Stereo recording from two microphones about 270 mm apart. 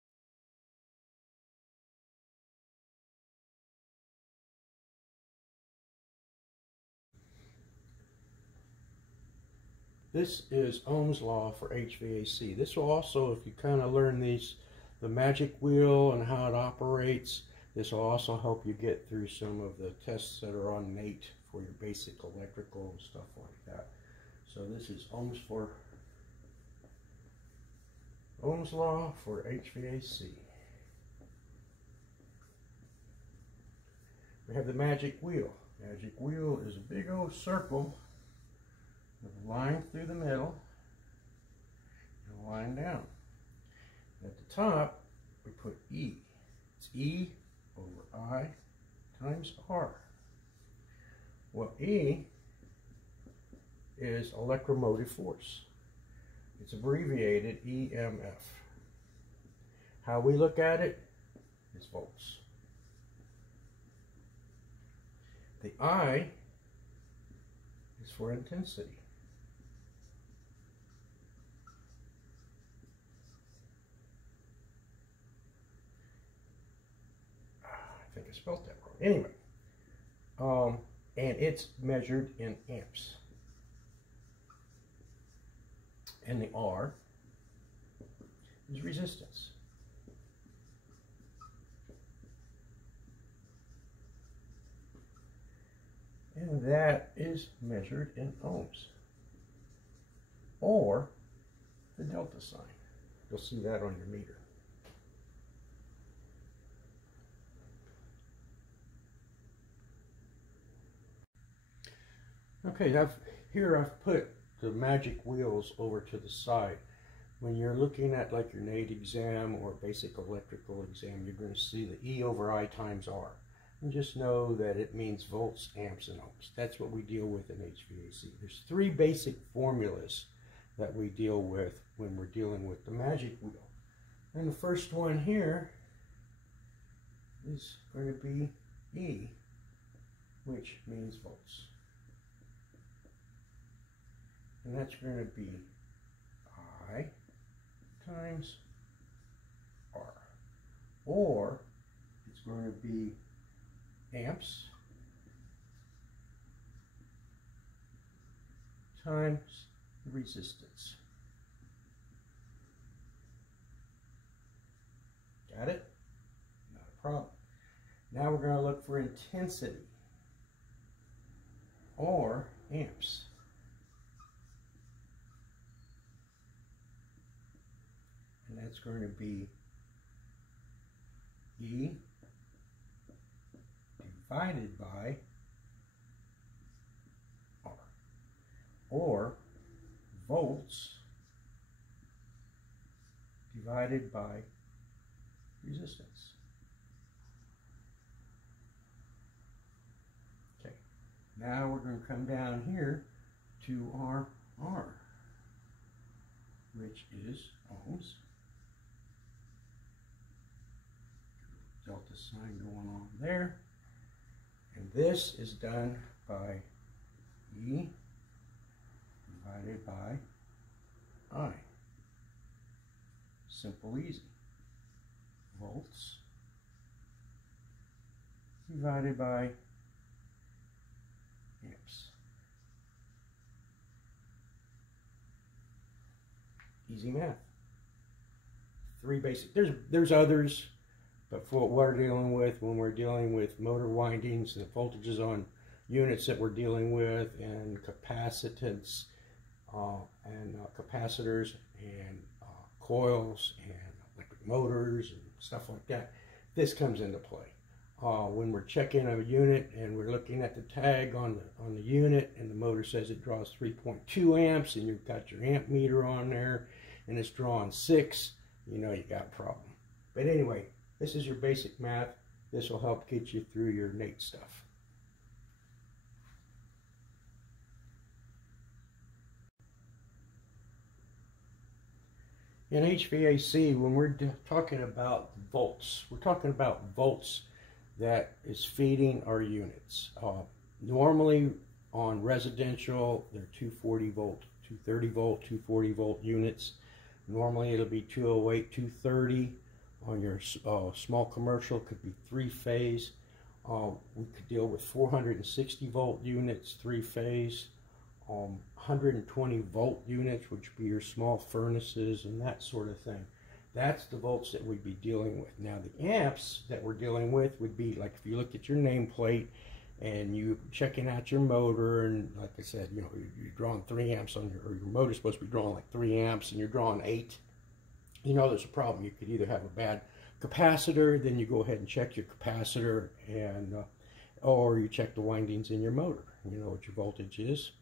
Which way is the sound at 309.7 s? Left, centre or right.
Left.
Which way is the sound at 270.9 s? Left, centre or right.
Left.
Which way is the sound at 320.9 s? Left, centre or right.
Left.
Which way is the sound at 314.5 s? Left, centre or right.
Left.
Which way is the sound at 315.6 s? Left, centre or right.
Left.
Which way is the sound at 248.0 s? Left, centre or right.
Left.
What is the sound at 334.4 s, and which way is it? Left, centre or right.
Speech, left.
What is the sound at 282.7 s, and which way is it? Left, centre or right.
Speech, left.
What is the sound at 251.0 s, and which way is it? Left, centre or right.
Speech, left.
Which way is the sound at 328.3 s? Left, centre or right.
Left.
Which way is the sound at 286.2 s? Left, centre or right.
Left.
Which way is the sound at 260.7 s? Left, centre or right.
Left.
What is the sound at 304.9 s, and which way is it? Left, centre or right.
Speech, left.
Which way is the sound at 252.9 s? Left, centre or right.
Left.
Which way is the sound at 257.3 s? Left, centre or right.
Left.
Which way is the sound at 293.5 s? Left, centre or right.
Left.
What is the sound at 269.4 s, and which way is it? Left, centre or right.
Speech, left.